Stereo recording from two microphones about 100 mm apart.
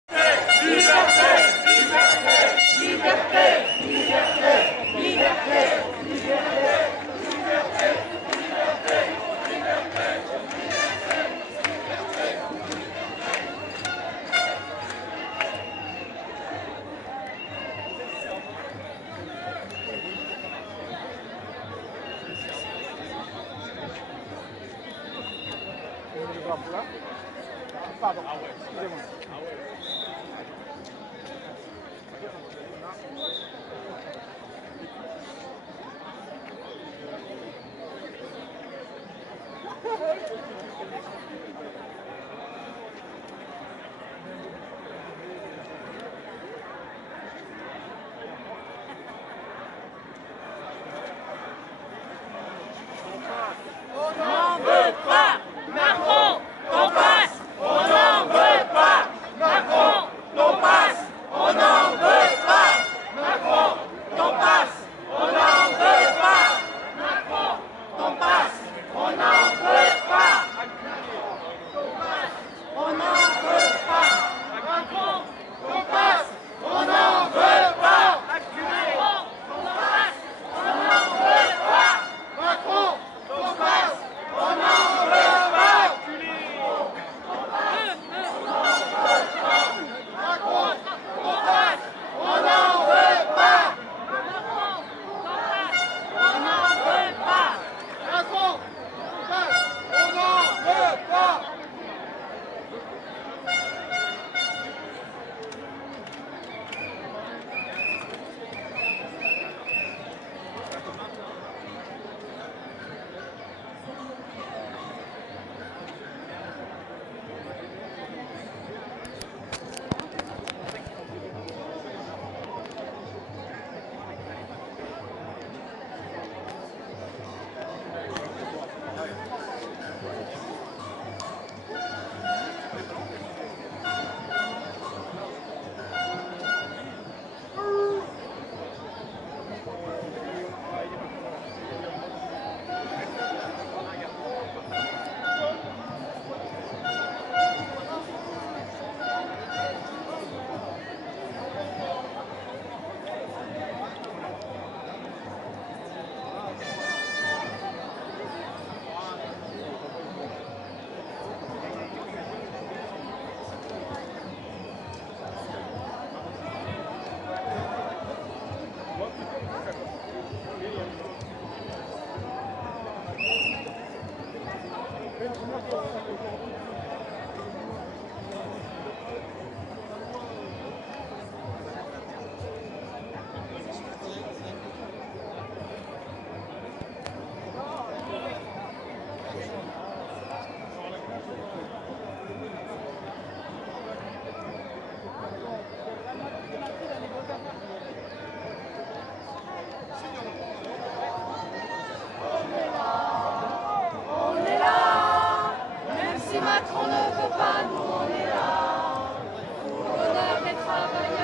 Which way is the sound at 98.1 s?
15° right (ahead or behind).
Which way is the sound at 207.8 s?
10° left (ahead or behind).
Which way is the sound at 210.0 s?
10° right (ahead or behind).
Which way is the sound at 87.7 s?
20° right (ahead or behind).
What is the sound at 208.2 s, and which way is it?
Choir, 5° right (ahead or behind).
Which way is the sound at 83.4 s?
15° right (ahead or behind).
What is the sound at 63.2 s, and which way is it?
Battle cry, 15° right (ahead or behind).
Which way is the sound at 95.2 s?
15° right (ahead or behind).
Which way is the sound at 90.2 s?
20° right (ahead or behind).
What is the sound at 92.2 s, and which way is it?
Battle cry, 15° right (ahead or behind).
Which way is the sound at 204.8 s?
10° right (ahead or behind).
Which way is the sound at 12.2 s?
15° right (ahead or behind).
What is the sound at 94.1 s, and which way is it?
Chatter, 20° right (ahead or behind).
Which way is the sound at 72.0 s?
15° right (ahead or behind).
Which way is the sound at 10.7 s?
15° right (ahead or behind).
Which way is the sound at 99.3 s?
15° right (ahead or behind).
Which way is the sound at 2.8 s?
15° right (ahead or behind).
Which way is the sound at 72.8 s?
10° right (ahead or behind).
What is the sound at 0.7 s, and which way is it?
Music, 15° right (ahead or behind).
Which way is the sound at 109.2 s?
20° right (ahead or behind).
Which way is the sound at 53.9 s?
20° right (ahead or behind).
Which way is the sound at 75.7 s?
15° right (ahead or behind).